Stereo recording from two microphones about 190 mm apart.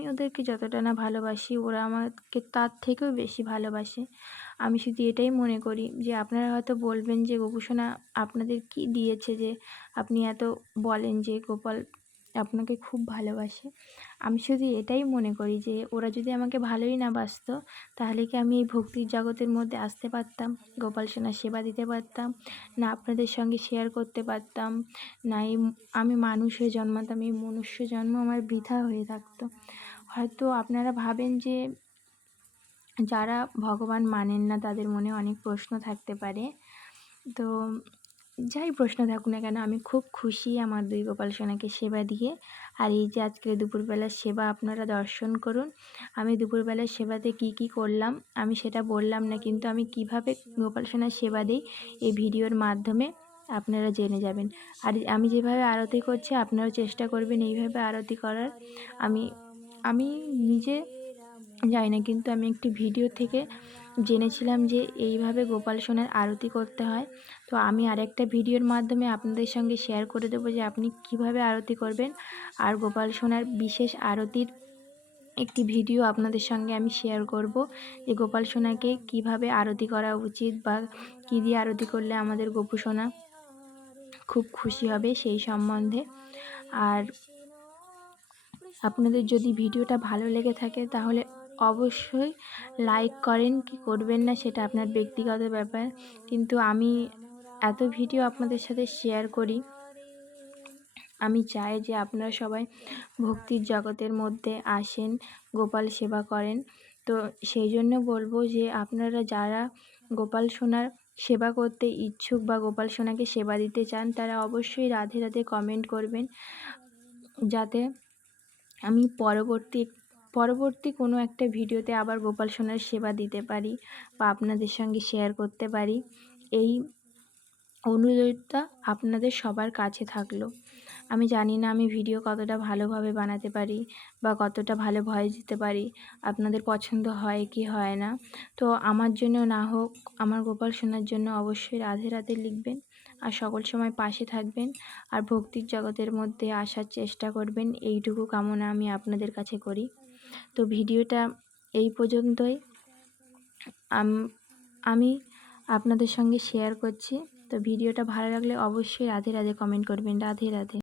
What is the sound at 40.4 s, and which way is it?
Speech, 15° left (ahead or behind).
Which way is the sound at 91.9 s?
10° left (ahead or behind).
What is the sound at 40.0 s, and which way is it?
Speech, 25° left (ahead or behind).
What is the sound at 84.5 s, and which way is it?
Speech, 10° left (ahead or behind).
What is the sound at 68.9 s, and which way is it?
Speech, 10° left (ahead or behind).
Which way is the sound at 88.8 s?
20° left (ahead or behind).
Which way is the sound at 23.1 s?
10° left (ahead or behind).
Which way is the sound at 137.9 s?
10° left (ahead or behind).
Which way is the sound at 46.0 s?
10° left (ahead or behind).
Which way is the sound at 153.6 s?
10° left (ahead or behind).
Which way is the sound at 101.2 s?
10° left (ahead or behind).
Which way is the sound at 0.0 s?
15° left (ahead or behind).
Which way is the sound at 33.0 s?
10° left (ahead or behind).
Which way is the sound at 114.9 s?
10° left (ahead or behind).